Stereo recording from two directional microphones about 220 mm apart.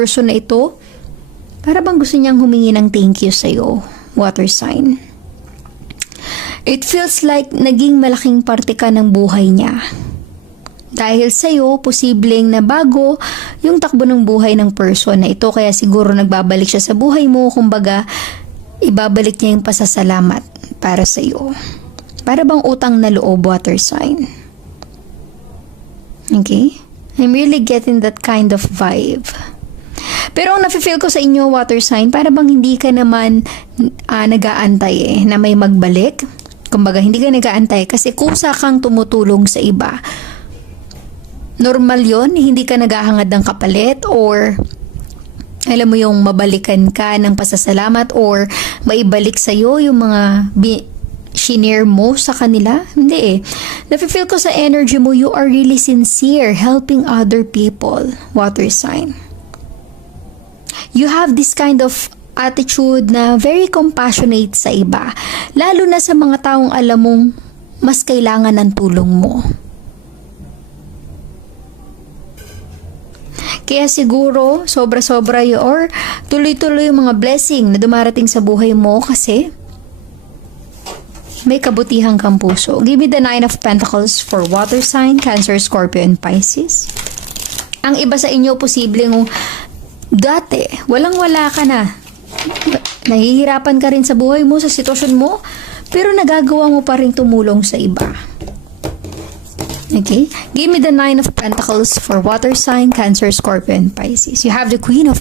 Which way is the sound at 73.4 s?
45° right (ahead or behind).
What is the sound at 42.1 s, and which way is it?
A woman's voice, 45° right (ahead or behind).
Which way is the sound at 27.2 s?
50° right (ahead or behind).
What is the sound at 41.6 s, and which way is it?
A woman's voice, 50° right (ahead or behind).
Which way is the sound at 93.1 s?
45° right (ahead or behind).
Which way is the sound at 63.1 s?
45° right (ahead or behind).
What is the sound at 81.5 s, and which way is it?
A woman's voice, 45° right (ahead or behind).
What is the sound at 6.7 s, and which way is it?
Speech, 45° right (ahead or behind).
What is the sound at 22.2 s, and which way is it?
A woman's voice, 50° right (ahead or behind).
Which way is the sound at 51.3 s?
45° right (ahead or behind).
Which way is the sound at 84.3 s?
45° right (ahead or behind).